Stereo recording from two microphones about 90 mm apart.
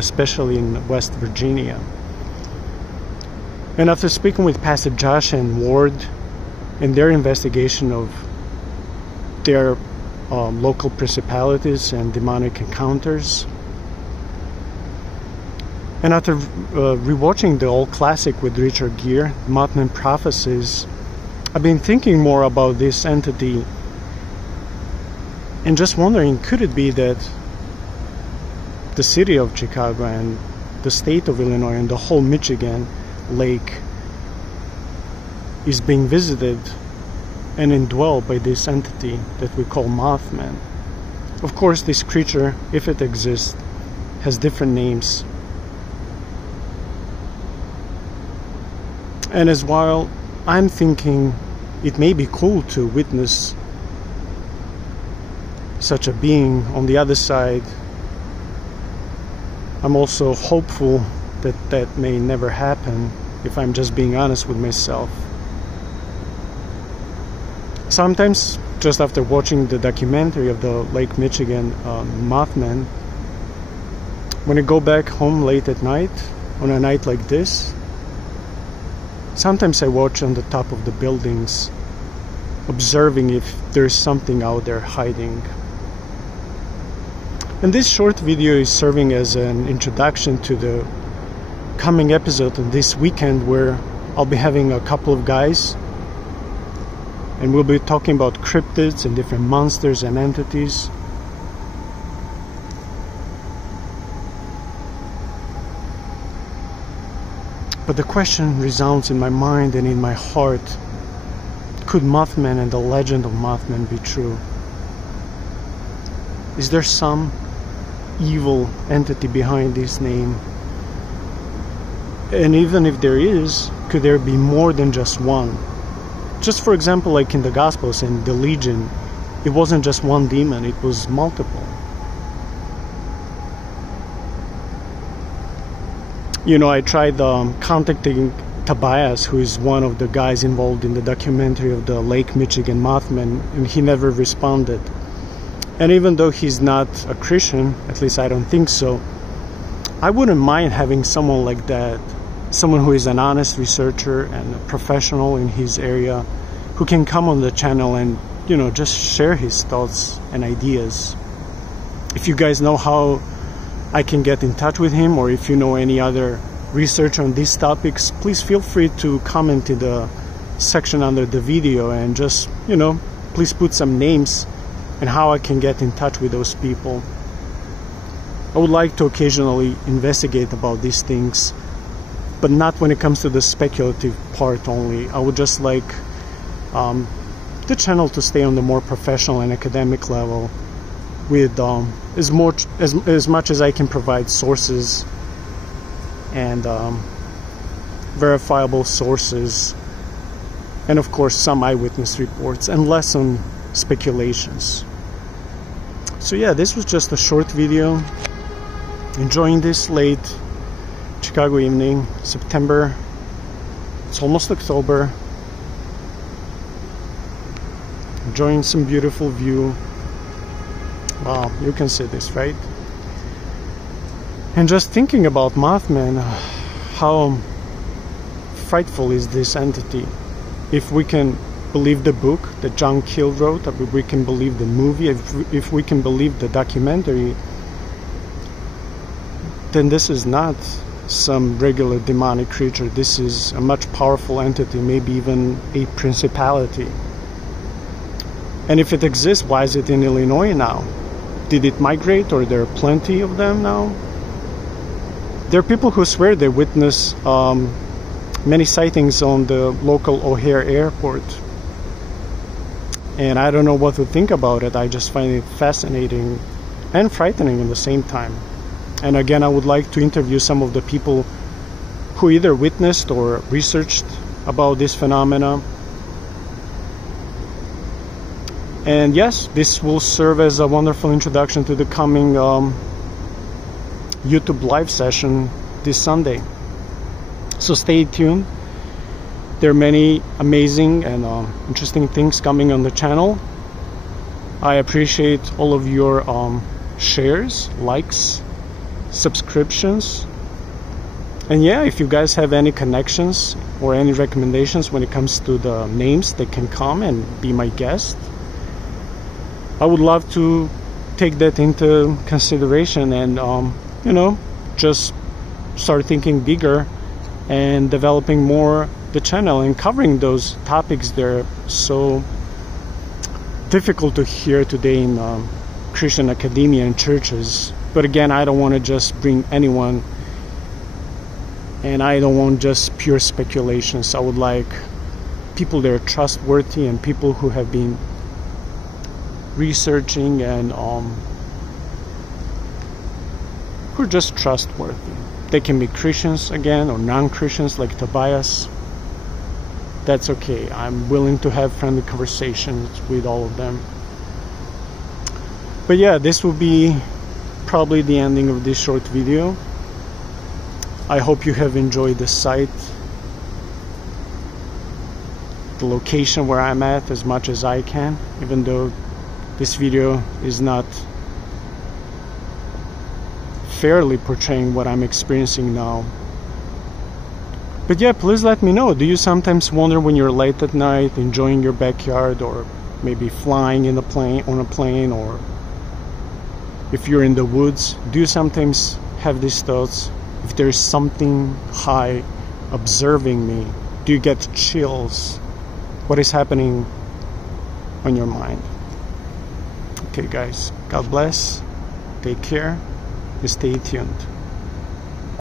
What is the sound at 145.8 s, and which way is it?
Speech, 5° left (ahead or behind).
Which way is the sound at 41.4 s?
5° right (ahead or behind).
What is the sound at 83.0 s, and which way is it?
Speech, centre (ahead or behind).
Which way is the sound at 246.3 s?
Centre (ahead or behind).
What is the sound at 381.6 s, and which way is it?
Speech, 5° left (ahead or behind).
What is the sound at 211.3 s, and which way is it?
Speech, 10° left (ahead or behind).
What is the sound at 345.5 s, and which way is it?
Speech, centre (ahead or behind).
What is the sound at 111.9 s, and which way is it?
Speech, centre (ahead or behind).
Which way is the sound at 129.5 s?
5° left (ahead or behind).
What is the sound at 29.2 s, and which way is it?
Speech, 5° left (ahead or behind).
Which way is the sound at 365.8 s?
Centre (ahead or behind).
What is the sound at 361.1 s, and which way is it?
Speech, 5° left (ahead or behind).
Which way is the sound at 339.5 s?
Centre (ahead or behind).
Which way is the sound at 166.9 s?
20° left (ahead or behind).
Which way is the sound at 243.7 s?
10° left (ahead or behind).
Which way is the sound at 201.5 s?
15° left (ahead or behind).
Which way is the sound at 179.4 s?
20° left (ahead or behind).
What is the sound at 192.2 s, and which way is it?
Speech, 40° left (ahead or behind).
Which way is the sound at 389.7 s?
10° left (ahead or behind).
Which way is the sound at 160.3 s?
15° left (ahead or behind).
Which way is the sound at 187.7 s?
35° left (ahead or behind).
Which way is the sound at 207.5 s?
15° left (ahead or behind).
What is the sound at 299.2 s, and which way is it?
Speech, 15° right (ahead or behind).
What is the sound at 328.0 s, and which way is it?
Speech, centre (ahead or behind).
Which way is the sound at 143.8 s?
5° left (ahead or behind).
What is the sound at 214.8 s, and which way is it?
Speech, 5° left (ahead or behind).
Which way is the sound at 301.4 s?
5° left (ahead or behind).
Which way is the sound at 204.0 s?
25° left (ahead or behind).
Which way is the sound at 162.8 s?
5° left (ahead or behind).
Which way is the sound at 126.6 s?
Centre (ahead or behind).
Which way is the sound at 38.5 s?
90° left.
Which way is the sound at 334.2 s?
5° left (ahead or behind).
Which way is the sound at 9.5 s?
Centre (ahead or behind).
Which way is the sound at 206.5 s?
30° left (ahead or behind).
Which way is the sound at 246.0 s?
20° left (ahead or behind).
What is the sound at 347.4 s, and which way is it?
Speech, 15° left (ahead or behind).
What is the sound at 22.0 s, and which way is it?
Speech, 10° left (ahead or behind).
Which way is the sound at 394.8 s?
15° left (ahead or behind).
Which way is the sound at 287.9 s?
10° left (ahead or behind).